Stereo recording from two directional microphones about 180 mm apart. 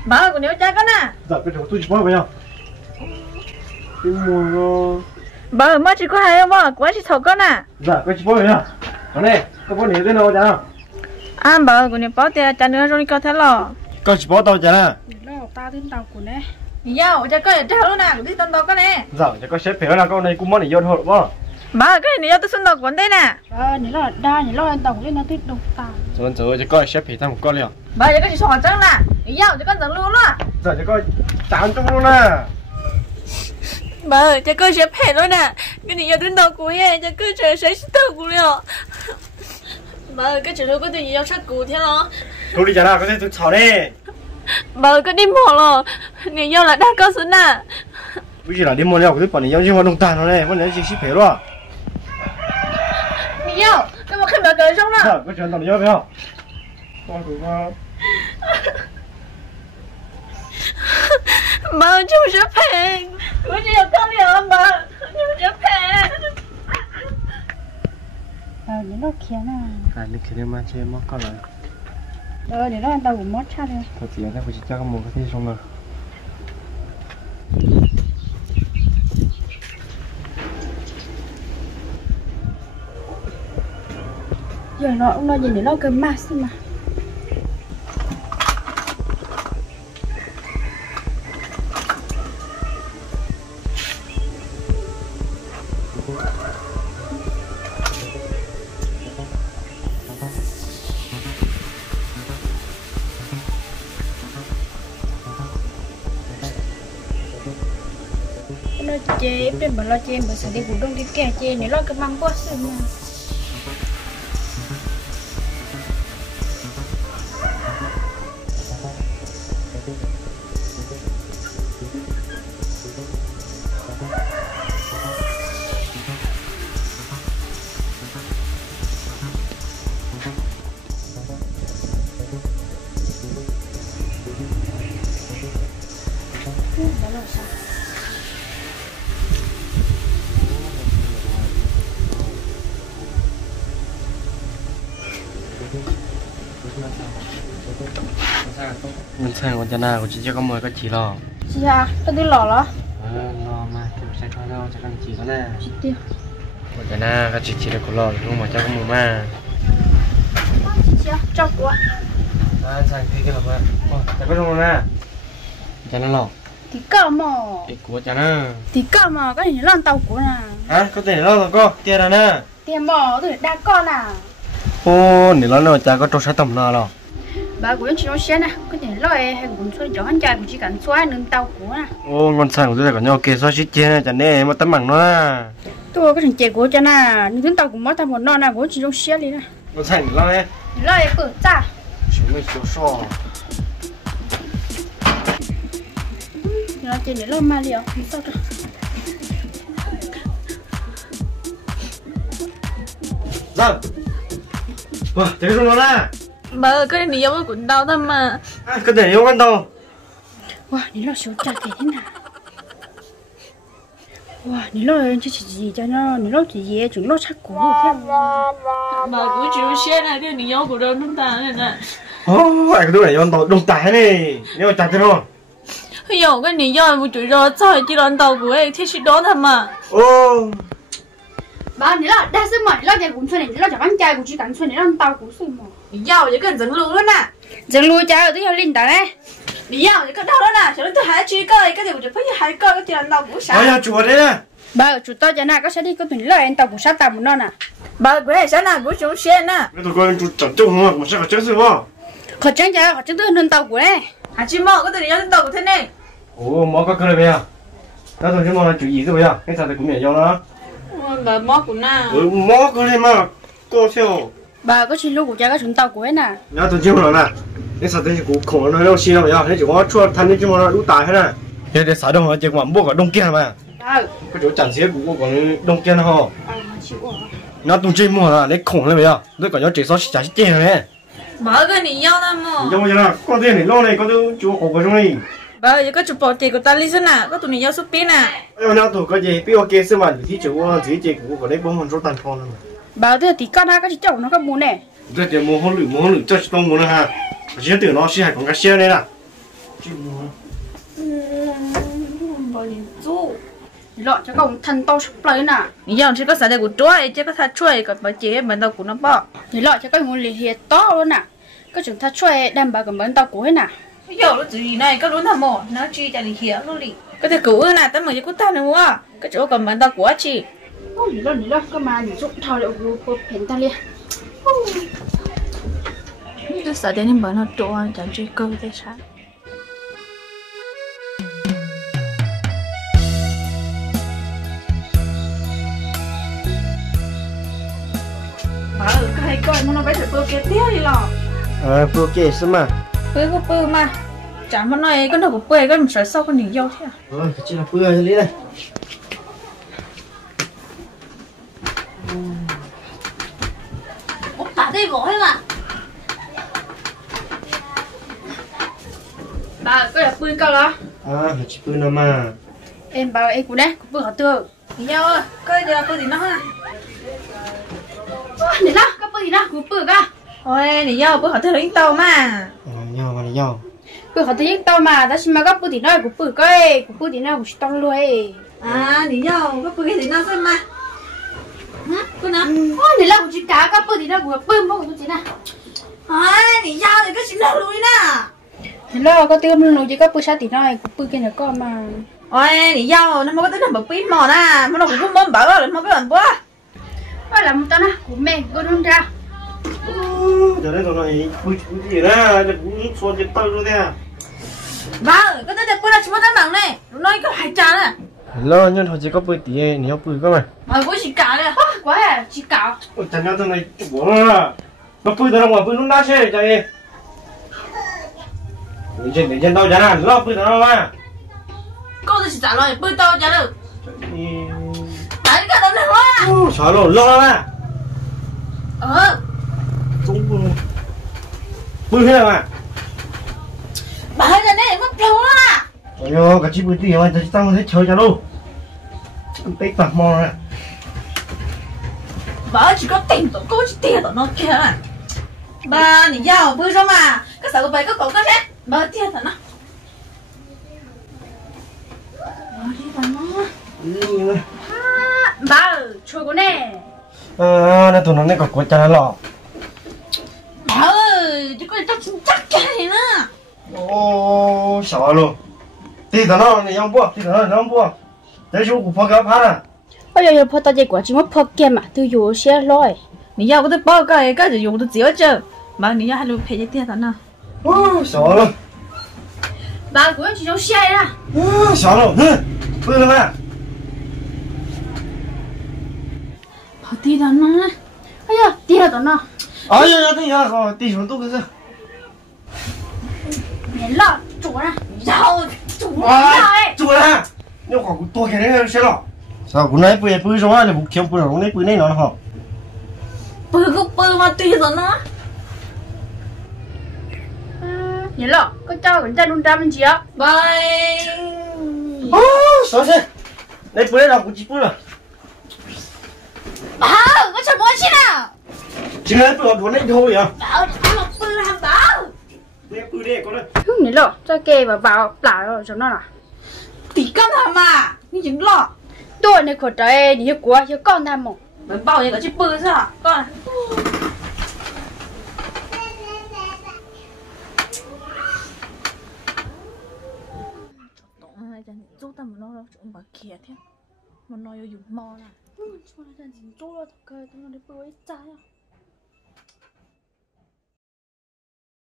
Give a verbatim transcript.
Ba của nếu cha con à? Dạ bây giờ tôi chỉ bao vậy à? Cái mùa ba mà chỉ có hai không mà, quá chỉ thầu con à? Dạ cái chỉ bao vậy à? Con này, có bao nhiêu tiền đâu cha? À ba của nếu bao tiền cha nữa rồi có thế lo. Con chỉ bao tao cha nè. Nó ta tin tao của nè. Yêu, cha con cha luôn nè, đi tao tao con nè. Dạ, cha con xếp phải là con này cũng muốn để yêu thôi đúng Ba cái này tôi xin đọc quán đây nè. Ờ, nhớ là đa nhớ là anh tổng lên nó thích đọc tao. Rồi rồi cho coi xếp phải thằng con liền. Ba cho con chỉ sỏi trắng nè. Yêu cho con dẫn luôn á. Giờ cho coi chán trong luôn nè. Ba cho con xếp phải luôn nè. Cái này yêu đến đầu cuối cho con chơi sẽ đầu cuối liền. Ba cái chuyện đó có thể yêu sát cũ thế lo. Cô đi chả nào có thể tôi chào đi. Ba cái đi mò lo. Này yêu là đa con xuống nè. Bây giờ là đi mua leo cái bọn này giống như hoa đồng tàn nó này, bọn này chỉ xí phế luôn. Yêu, cái mà khinh bà cười xong nè. Sao, có chuyện tao yêu phải không? Con của con. Ba chú sẽ phê, có gì yêu con liền ba, chú sẽ phê. Ờ, những nó kia nè. À, những kia mà chơi mất con rồi. Ờ, những nó anh tao cũng mất cha đi. Thật sự là phải chỉ cho con một cái gì xong rồi. Giờ nó ông nói gì để nó cầm mát xem mà. Nó chém trên bà lo chém bà sẽ đi vụ đông đi kè chém để nó cầm măng quá xem mà. Mình sang con chana của chị cho con mời có chỉ lò. Chị à, tao đi lò đó. Ờ, lò mà, kiểu sẽ có đâu cho con chỉ có nè. Chị tiêu. Con chana có chỉ chỉ được của lò không mà cho con mồi mà. Chị à, cho của. À, sang thế cái lò mà. Ồ, chả có đâu nè. Chana lò. Thì cả mò. Thì của chana. Thì cả mò có thể làm tàu của nè. Hả? Có thể làm tàu cô? Tiền là nè. Tiền mò tôi đa con à. Ô, nếu nó chả có trâu sát tầm nào rồi. Bà của anh chị nói xem nè, có thể loại hay cũng xoay gió anh trai của chị cảnh xoay nâng tàu của nè. Ô, ngon sang của tôi là có nhau kê xoay xít chê chẳng nè, mà tấm bằng nó à. Tôi có thằng chè của cha nè, nhưng tiếng tàu của mất tao một non nè, của chị nói xem đi nè. Ngon sang thì loại loại bự ta. Chúng mình xíu xò. Nó chè để loại mà liệu, không sao đâu. Dần. Wow, thế cái nó nè. Bà cái này yêu cũng đau thôi mà. À, cái này yêu con đâu? Wow, nếu nó xấu chặt thế nào? Wow, nếu nó chỉ gì cho nó, nếu nó chỉ gì chúng nó chắc cũ thế. Bà cũng chịu xe này cái này yêu của đâu đông tà này nè. Ô, cái đứa này yêu đông đông tà này, yêu chặt thế không? Yêu cái này yêu một chuỗi rồi sao chỉ lần đầu của ấy thế chỉ đó thôi mà. Ô. Bà nếu là đa số mọi lo chạy cũng xoay này, lo chạy anh trai của chị cảnh xoay này nó tàu cũng xoay mà. Dạo vậy cần dẫn luôn nè. Dẫn luôn cha rồi tôi yêu linh ta đấy. Dạo vậy cần đâu đó nè, cho nên tôi hai chị coi cái điều của phải hai coi cái tiền tàu cũng sao. Ôi chuột đấy nè. Bà chủ tao cho nào có sẽ đi có tuần lại anh tàu cũng sát tàu một non nè. Bà của này sẽ nào cũng xuống xe nè. Cái tụi con chuột chọn chung không? Mà sao có chết không? Khó tránh cha, khó tránh tôi hơn tàu của đấy. À chị mò cái tuần này tàu của thế này. Ồ, mò có cái này à? Nó thôi chứ mò là chủ gì rồi à? Cái sao thì cũng nhảy vô đó. Bà mò của nào? Ừ, mò cái này mà. Cô theo. Bà có xin lỗi của cha các chúng tàu của ấy nè. Nhớ tôi chưa rồi nè. Cái sao thế cũng khổ nó đâu xin đâu vậy? Thế chỉ có chua thanh chứ mà nó đủ tài hết nè. Thế để xả đông mà chỉ còn buộc ở đông kia mà. Ừ. Cái chỗ chặn xía của còn đông kia nó ho. Ừ, chịu rồi. Nó tung chim mua là lấy khổng lên vậy à? Tôi còn nhớ chỉ số chả chết tiền này. Bà cái này nhau lắm mà. Giống như là con tiền này lo này có tôi chịu khổ cái trong này. Bà giờ có chụp bỏ tiền của ta lý sơn à? Có tụi này nhau súp pin à? Em nào tụi có gì biết ok xem mà thì chịu chỉ chỉ của cái đấy bông mình rút tan thon. bảo thế thì con hai cái cháu nó có muốn nè thế thì mua hôn lử mua hôn lử cho chị tông muốn ha chỉ từ nó chỉ hay còn cái xe đây nè lọ cho con thân to sắp lấy nè bây giờ chỉ có sản của chuối chứ có thà chuối còn bảo chế mà đâu của nó bỏ thì lọ cho con muốn lì hiệt to luôn nè có chúng ta chuối đảm bảo còn bán tao của hết nè bây giờ nó gì này có đúng thà mỏ nó chi tại lì hiệt luôn đi có thể cứu nè tao mới có tao này mua cái chỗ còn bán tao của chị ôi lọ lọ có mà dụng thao liệu của hiện ta liền tôi sợ đến nhưng mà nó trộn chẳng chơi cơ thế sao ừ cái coi nó bây giờ bơ kia tiếc đi lọ ờ bơ kia sao mà bơ có bơ mà chả mà nói con đâu có bơ con sợ sau con đỉnh dâu thế à ờ chỉ là bơ rồi đi đây ốp tạ đây bỏ hết mà bà có là bơ cao đó à chỉ bơ nào mà em bảo em cũng đấy cũng bơ hở tường nhau ơi coi giờ bơ gì nó ha nè đó, cái bự gì đó, cú bự cả. Ôi, nè nhau, bự họ thấy đánh tàu mà. Ờ, nhau mà nè nhau. Bự họ thấy đánh tàu mà, ta xin mà cái bự thì nó cú bự cái, cú bự thì nó cú tao luôn. À, nè nhau, cái bự thì nó xem mà. Hả? Cô nào? Ôi, nè là cú chỉ cá, cái bự thì nó cú bự mà cú chỉ nè. À, nè nhau, thì cái xin nó luôn nè. Nè lo, cái tiêu luôn chỉ cái bự sao thì nó cú bự cái này con mà. Ôi, nè nhau, nó mới có tới làm bự pin mò nè, mà nó cũng không muốn bảo rồi, nó mới làm bữa. Ôi là một tao nè, của mẹ, con không ra. Giờ đây tụi này bự gì đó,จะcũng xônจะtao luôn thế. Ba ơi, cái tên bự là chúng ta mang này, nói cái hải sản nè. Lo nhân họ chỉ có bự tí, nhiều bự cơ mà. Ờ, bự chỉ cả này, quá à, chỉ cả. Ôi, thằng nhau tụi này chụp quá. Nó bự tao mà bự nó đá xe chạy. Người trên để trên tao chả lo bự tao mà. Cô thì chỉ trả lời bự tao chả được. Đấy cái đó này quá. Sao rồi lo ra. Ờ. Không bự thế nào mà. Bà ơi này mất lâu lắm à. Trời ơi cái chị bự tí mà tao không thấy chơi cho đâu. Tết tạt mò nè. Bà ơi chỉ có tiền tụi cô chỉ tiền tụi nó kia. Bà nỉ giàu bự sao mà. Cái sợ của bà có cổ có hết. Bà ơi tiền tụi nó. Bà đi bà nó. Ừ. Bà ơi, chua cô nè. Ờ, nè tụi nó này có quay cho nó lọ. Bà ơi, chứ có tao chính chắc cái này nè. Ô, sợ luôn. Thì tụi nó này không buông, thì tụi nó không buông. Để chú cũng phá cái phá nè. Ôi giờ phá tao chỉ quả chỉ mất phá kia mà, tôi dùng xe rồi. Nè giờ có thể bao cái cái gì dùng tôi dễ chứ. Mà nè giờ hai lô phê cho tiền tao nè. Ô, sợ luôn. Bà cũng chỉ dùng xe nè. Ô, sợ luôn. Bự lắm à. Tí đó nó, ây da, tí đó nó. Ây da, tí đó nó, tí xuống tôi cái gì? Mẹ lo, chủ ra, giàu, chủ ra, chủ ra. Nếu có tôi cái này sẽ lo. Sao cũng này bự bự rồi, là bự kiếm bự rồi, này bự này nó hả? Bự cũng bự mà tí đó nó. Mẹ lo, có cháu còn cha luôn cha bên chị á. Bye. Ô, sao thế? Này bự này là cũng chỉ bự rồi. Bà ơi, có chờ bố chị nào? Chị nói bữa bữa này thôi à? Bà ơi, nó lọc bự làm bảo. Nè bự đi con ơi. Hưng này lo, cho kê và vào lại rồi cho nó là. Tí con tham à? Nhưng chứng lo. Tôi này khổ trời thì của chứ con tham một. Mới bảo gì có chứ bự sao? Con. Chú ta mà nó nó trộn bà kia thế. Mà nó vô dùng mò là. Chúng ta đang dính chỗ là thật cơ, chúng ta đi bơi trái à.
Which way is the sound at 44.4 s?
10° left (ahead or behind).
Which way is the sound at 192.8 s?
Centre (ahead or behind).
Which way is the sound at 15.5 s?
5° left (ahead or behind).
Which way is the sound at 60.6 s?
15° left (ahead or behind).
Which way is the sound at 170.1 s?
25° left (ahead or behind).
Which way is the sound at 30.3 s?
5° left (ahead or behind).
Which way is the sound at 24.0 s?
5° left (ahead or behind).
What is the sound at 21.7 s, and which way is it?
A woman's voice, 10° left (ahead or behind).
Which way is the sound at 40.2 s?
30° left (ahead or behind).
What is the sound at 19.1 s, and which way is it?
A man's voice, 5° right (ahead or behind).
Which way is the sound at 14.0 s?
30° left (ahead or behind).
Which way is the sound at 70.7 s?
15° left (ahead or behind).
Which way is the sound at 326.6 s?
Centre (ahead or behind).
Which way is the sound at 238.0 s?
10° left (ahead or behind).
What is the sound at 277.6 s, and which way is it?
A man's voice, 30° left (ahead or behind).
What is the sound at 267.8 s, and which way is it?
Speech, 5° left (ahead or behind).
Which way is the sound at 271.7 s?
30° left (ahead or behind).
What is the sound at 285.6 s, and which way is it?
A man's voice, 25° left (ahead or behind).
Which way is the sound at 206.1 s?
Centre (ahead or behind).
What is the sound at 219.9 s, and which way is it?
A woman's voice, 30° left (ahead or behind).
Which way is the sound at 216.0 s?
25° left (ahead or behind).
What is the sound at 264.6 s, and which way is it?
A man's voice, 30° left (ahead or behind).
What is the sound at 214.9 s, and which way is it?
Speech, 5° left (ahead or behind).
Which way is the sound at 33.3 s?
20° left (ahead or behind).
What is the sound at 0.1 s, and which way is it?
A woman's voice, 5° left (ahead or behind).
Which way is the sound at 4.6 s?
5° right (ahead or behind).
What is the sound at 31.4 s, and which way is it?
Speech, 5° left (ahead or behind).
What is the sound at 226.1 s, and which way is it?
A man's voice, 5° left (ahead or behind).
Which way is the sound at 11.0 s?
15° left (ahead or behind).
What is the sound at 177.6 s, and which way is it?
A woman's voice, 5° left (ahead or behind).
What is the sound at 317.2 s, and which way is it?
Speech, 30° left (ahead or behind).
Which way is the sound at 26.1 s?
30° left (ahead or behind).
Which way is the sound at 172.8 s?
15° left (ahead or behind).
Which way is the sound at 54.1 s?
20° left (ahead or behind).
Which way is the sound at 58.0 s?
30° left (ahead or behind).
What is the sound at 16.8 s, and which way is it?
A woman's voice, 20° left (ahead or behind).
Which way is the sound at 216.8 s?
10° left (ahead or behind).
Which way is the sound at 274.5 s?
40° left (ahead or behind).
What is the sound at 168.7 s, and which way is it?
A woman's voice, 20° left (ahead or behind).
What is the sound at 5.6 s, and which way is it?
A woman's voice, 5° left (ahead or behind).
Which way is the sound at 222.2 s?
5° left (ahead or behind).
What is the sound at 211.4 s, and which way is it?
Speech, centre (ahead or behind).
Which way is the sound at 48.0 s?
15° left (ahead or behind).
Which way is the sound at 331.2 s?
Centre (ahead or behind).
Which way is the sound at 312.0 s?
40° left (ahead or behind).